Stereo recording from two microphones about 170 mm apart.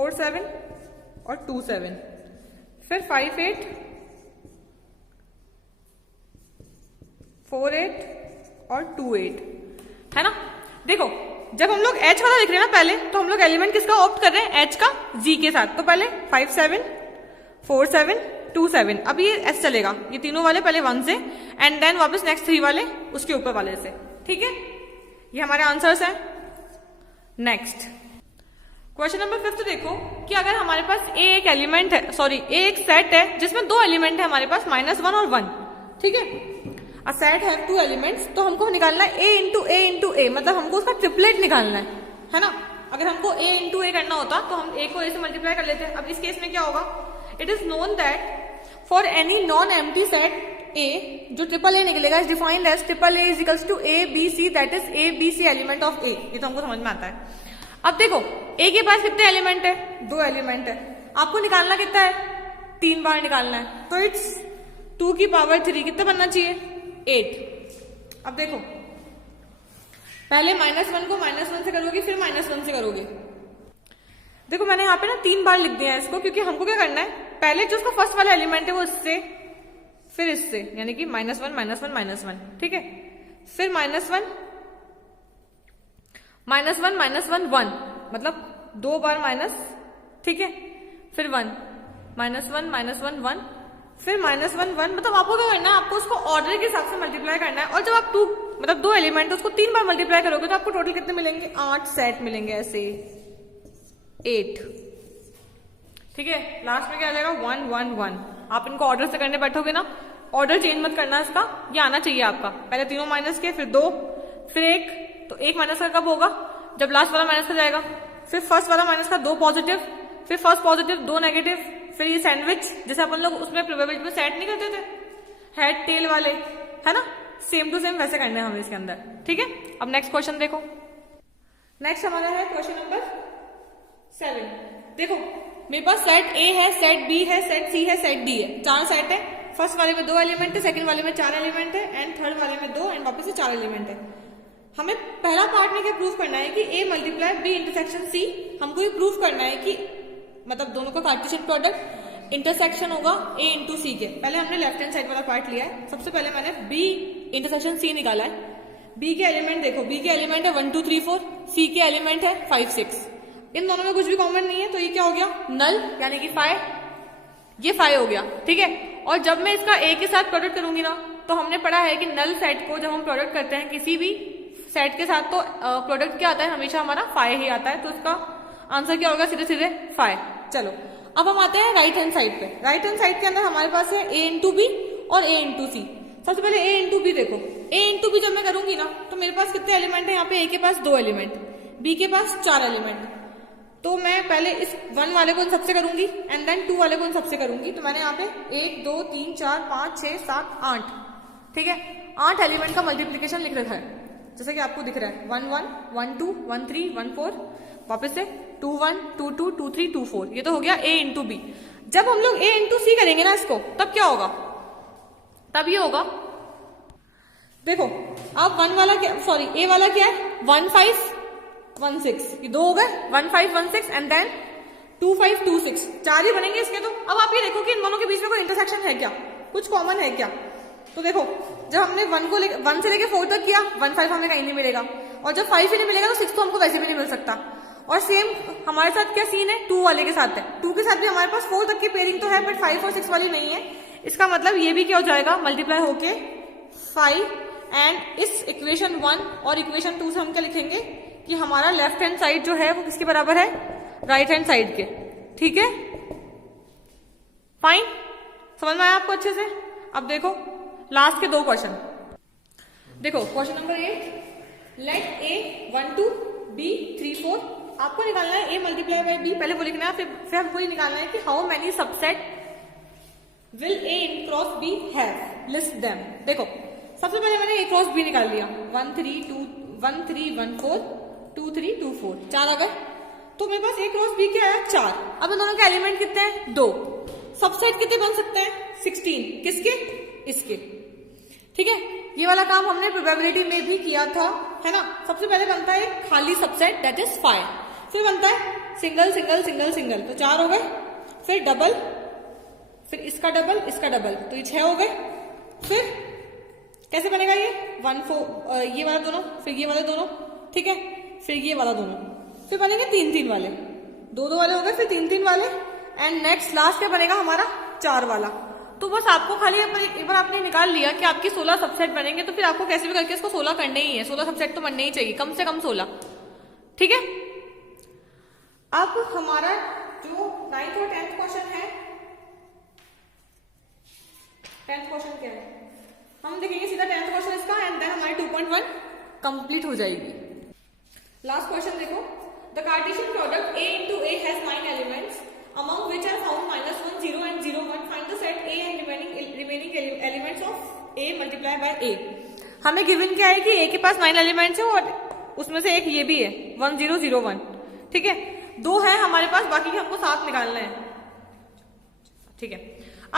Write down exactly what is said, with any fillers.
Four seven और to seven, फिर five eight, four eight और टू एट, है ना। देखो जब हम लोग एच वाला लिख रहे हैं ना पहले, तो हम लोग एलिमेंट किसका ऑप्ट कर रहे हैं, एच का जी के साथ। तो पहले five seven, four seven, to seven, अब ये एस चलेगा, ये तीनों वाले पहले वन से एंड देन वापस नेक्स्ट थ्री वाले उसके ऊपर वाले से, ठीक है। ये हमारे आंसर्स हैं। नेक्स्ट क्वेश्चन नंबर फिफ्थ देखो कि अगर हमारे पास ए एक एलिमेंट है, सॉरी ए एक सेट है जिसमें दो एलिमेंट है हमारे पास, माइनस वन और वन, ठीक है। A set have two elements, तो हमको निकालना है ए इंटू ए इंटू ए, मतलब हमको उसका ट्रिपलेट निकालना है, है ना। अगर हमको ए इंटू ए करना होता तो हम ए को ए से मल्टीप्लाई कर लेते हैं। अब इस केस में क्या होगा, it is known that for any non empty set ए, जो ट्रिपल ए निकलेगा is defined as triple A is equals to A B C, that is A B C element of ए। ये तो हमको समझ में आता है। अब देखो ए के पास कितने एलिमेंट है, दो एलिमेंट है, आपको निकालना कितना है, तीन बार निकालना है, तो इट्स टू की पावर थ्री कितना बनना चाहिए, एट। अब देखो पहले माइनस वन को माइनस वन से करोगे, फिर माइनस वन से करोगे। देखो मैंने यहाँ पे ना तीन बार लिख दिया है इसको, क्योंकि हमको क्या करना है, पहले जो उसका फर्स्ट वाला एलिमेंट है वो इससे, फिर इससे, यानी कि minus one minus one minus one, ठीक है, फिर minus one minus one minus one one, मतलब दो बार माइनस, ठीक है, फिर one minus one minus one one, फिर माइनस वन वन, मतलब आपको क्या करना है, आपको उसको ऑर्डर के हिसाब से मल्टीप्लाई करना है। और जब आप टू मतलब दो एलिमेंट है उसको तीन बार मल्टीप्लाई करोगे तो आपको टोटल कितने मिलेंगे, आठ सेट मिलेंगे, ऐसे एट, ठीक है। लास्ट में क्या आ जाएगा, वन वन वन। आप इनको ऑर्डर से करने बैठोगे ना, ऑर्डर चेंज मत करना इसका, ये आना चाहिए आपका, पहले तीनों माइनस के, फिर दो, फिर एक, तो एक माइनस का कब होगा, जब लास्ट वाला माइनस का जाएगा, फिर फर्स्ट वाला माइनस का दो पॉजिटिव, फिर फर्स्ट पॉजिटिव दो नेगेटिव, फिर ये सैंडविच जैसे अपन लोग उसमें प्रोबेबिलिटी में सेट नहीं करते थे, हेड टेल वाले, है ना, सेम टू सेम वैसे करने हैं हमें इसके अंदर, ठीक है। अब नेक्स्ट क्वेश्चन देखो, नेक्स्ट हमारा है क्वेश्चन नंबर सेवन। देखो मेरे पास सेट ए है, सेट बी है, सेट सी है, सेट डी है, चार सेट है। फर्स्ट वाले में दो एलिमेंट है, सेकंड वाले में चार एलिमेंट है एंड थर्ड वाले में दो एंड वापस से चार एलिमेंट है। हमें पहला पार्ट में क्या प्रूव करना है कि A multiply B intersection C, हमको ये प्रूव करना है कि मतलब दोनों का कार्टेशियन प्रोडक्ट इंटरसेक्शन होगा ए इंटू सी के। पहले हमने लेफ्ट हैंड साइड वाला पार्ट लिया है, सबसे पहले मैंने बी इंटरसेक्शन सी निकाला है। बी के एलिमेंट देखो, बी के एलिमेंट है वन टू थ्री फोर, सी के एलिमेंट है फाइव सिक्स, इन दोनों में कुछ भी कॉमन नहीं है, तो ये क्या हो गया, नल, यानी कि फाइव, ये फाइव हो गया, ठीक है। और जब मैं इसका ए के साथ प्रोडक्ट करूंगी ना, तो हमने पढ़ा है कि नल सेट को जब हम प्रोडक्ट करते हैं किसी भी सेट के साथ, तो प्रोडक्ट क्या आता है, हमेशा हमारा फाइव ही आता है, तो इसका आंसर क्या होगा, सीधे सीधे फाइव। चलो अब हम आते हैं राइट हैंड साइड पे। राइट हैंड साइड के अंदर हमारे पास है ए इंटू बी और ए इंटू सी। सबसे पहले ए इंटू बी देखो, ए इंटू बी जब मैं करूंगी ना, तो मेरे पास कितने एलिमेंट है, यहाँ पे ए के पास दो एलिमेंट, बी के पास चार एलिमेंट, तो मैं पहले इस वन वाले को इन सबसे करूंगी एंड देन टू वाले को इन सबसे करूंगी। तो मैंने यहाँ पे एक दो तीन चार पांच छह सात आठ, ठीक है, आठ एलिमेंट का मल्टीप्लीकेशन लिख रखा है जैसे कि आपको दिख रहा है, one one one two one three one four, वापस से to one two to to three to four. ये तो हो गया ए इंटू बी। जब हम लोग ए इंटू सी करेंगे ना इसको, तब क्या होगा, तब ये होगा, देखो अब वन वाला क्या, सॉरी ए वाला क्या है, वन फाइव वन सिक्स, ये दो हो गए, one five one six and then to five to six, चार ही बनेंगे इसके। तो अब आप ये देखो कि इन दोनों के बीच में कोई इंटरसेक्शन है क्या, कुछ कॉमन है क्या। तो देखो जब हमने वन को लेकर वन से लेके फोर तक किया, वन फाइव हमें कहीं नहीं मिलेगा, और जब फाइव ही नहीं मिलेगा तो सिक्स तो हमको वैसे भी नहीं मिल सकता। और सेम हमारे साथ क्या सीन है, टू वाले के साथ है, टू के साथ भी हमारे पास फोर तक की पेयरिंग तो है बट फाइव और सिक्स वाली नहीं है। इसका मतलब ये भी क्या हो जाएगा, मल्टीप्लाई होके फाइव, एंड इस इक्वेशन वन और इक्वेशन टू से हम क्या लिखेंगे कि हमारा लेफ्ट हैंड साइड जो है वो किसके बराबर है, राइट हैंड साइड के, ठीक है, फाइन, समझ में आया आपको अच्छे से। अब देखो लास्ट के दो क्वेश्चन, देखो question number eight, late A one to be three four, आपको निकालना है ए मल्टीप्लाई बाय बी, पहले वो लिखना है, फिर फिर हमको ये निकालना है कि how many subset will A in cross B have, list them. देखो सबसे पहले मैंने ए क्रॉस बी निकाल लिया, one three to one three one four to three to four, चार आ गए। तो मेरे पास ए क्रॉस बी क्या आया, चार। अब इन दोनों के एलिमेंट कितने हैं, दो। सबसेट कितने बन सकते हैं, सिक्सटीन, किसके, इसके, ठीक है। ये वाला काम हमने प्रोबेबिलिटी में भी किया था, है ना। सबसे पहले बनता है खाली सबसेट दैट इज फाइव, फिर बनता है सिंगल सिंगल सिंगल सिंगल, तो चार हो गए, फिर डबल, फिर इसका डबल इसका डबल, तो ये छह हो गए। फिर कैसे बनेगा ये, वन फोर, ये वाला दोनों, फिर ये वाले दोनों, ठीक है, फिर ये वाला दोनों, फिर बनेंगे तीन तीन वाले, दो दो वाले हो गए, फिर तीन तीन वाले, एंड नेक्स्ट लास्ट क्या बनेगा हमारा, चार वाला। तो बस आपको खाली एक बार आपने निकाल लिया कि आपकी सोलह सबसेट बनेंगे, तो फिर आपको कैसे भी करके इसको सोलह करने ही है, सोलह सबसेट तो बनने ही चाहिए, कम से कम सोलह, ठीक है। अब हमारा जो नाइन्थ और टेंथ क्वेश्चन है, टेंथ क्वेश्चन क्या है, हम देखेंगे सीधा टेंथ क्वेश्चन इसका, एंड देन हमारी टू पॉइंट वन कंप्लीट हो जाएगी। लास्ट क्वेश्चन देखो, the Cartesian product A into A has nine elements among which are found minus one, zero and zero one. Find the set A and remaining remaining elements of A multiply by A. हमें given क्या है कि A के पास nine elements है और उसमें से एक ये भी है, वन जीरो जीरो वन, ठीक है। दो है हमारे पास, बाकी के हमको सात निकालना है, ठीक है।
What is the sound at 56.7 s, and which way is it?
A woman's voice, centre (ahead or behind).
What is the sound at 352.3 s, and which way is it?
A woman's voice, 20° right (ahead or behind).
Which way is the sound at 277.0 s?
45° right (ahead or behind).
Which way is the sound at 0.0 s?
10° left (ahead or behind).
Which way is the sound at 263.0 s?
5° right (ahead or behind).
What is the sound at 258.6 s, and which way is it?
A woman's voice, centre (ahead or behind).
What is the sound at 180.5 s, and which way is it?
A woman's voice, 20° right (ahead or behind).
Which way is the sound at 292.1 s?
20° right (ahead or behind).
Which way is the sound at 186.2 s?
50° right (ahead or behind).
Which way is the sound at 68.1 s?
15° right (ahead or behind).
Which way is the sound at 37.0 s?
15° right (ahead or behind).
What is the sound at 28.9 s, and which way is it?
A woman's voice, centre (ahead or behind).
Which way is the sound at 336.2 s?
65° right (ahead or behind).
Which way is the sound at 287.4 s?
35° right (ahead or behind).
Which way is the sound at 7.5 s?
10° left (ahead or behind).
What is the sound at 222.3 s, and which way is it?
A woman's voice, 30° right (ahead or behind).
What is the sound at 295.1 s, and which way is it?
A woman's voice, 50° right (ahead or behind).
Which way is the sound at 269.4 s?
5° right (ahead or behind).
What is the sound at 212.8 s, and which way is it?
A woman's voice, 50° right (ahead or behind).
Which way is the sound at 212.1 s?
35° right (ahead or behind).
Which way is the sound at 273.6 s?
40° right (ahead or behind).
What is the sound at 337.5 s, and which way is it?
A woman's voice, 55° right (ahead or behind).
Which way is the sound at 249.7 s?
25° left (ahead or behind).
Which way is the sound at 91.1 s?
10° left (ahead or behind).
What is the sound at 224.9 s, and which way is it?
A woman's voice, 45° right (ahead or behind).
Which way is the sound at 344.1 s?
55° right (ahead or behind).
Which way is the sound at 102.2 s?
Centre (ahead or behind).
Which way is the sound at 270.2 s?
15° right (ahead or behind).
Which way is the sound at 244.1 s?
Centre (ahead or behind).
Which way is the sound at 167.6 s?
Centre (ahead or behind).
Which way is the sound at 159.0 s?
45° right (ahead or behind).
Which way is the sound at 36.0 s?
25° left (ahead or behind).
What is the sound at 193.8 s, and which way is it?
A woman's voice, 50° right (ahead or behind).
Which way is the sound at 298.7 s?
45° right (ahead or behind).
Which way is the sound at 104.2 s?
Centre (ahead or behind).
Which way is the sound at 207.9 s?
5° left (ahead or behind).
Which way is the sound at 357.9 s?
10° left (ahead or behind).